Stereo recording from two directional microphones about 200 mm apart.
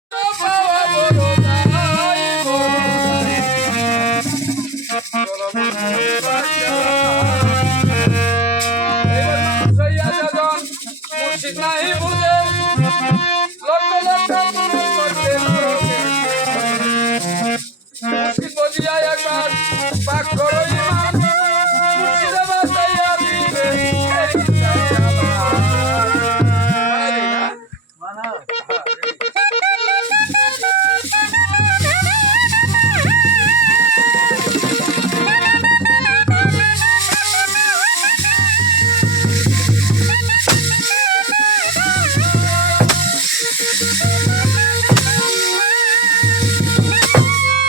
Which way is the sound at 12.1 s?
30° left (ahead or behind).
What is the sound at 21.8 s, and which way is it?
Music, 30° left (ahead or behind).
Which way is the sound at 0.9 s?
30° left (ahead or behind).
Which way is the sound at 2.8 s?
30° left (ahead or behind).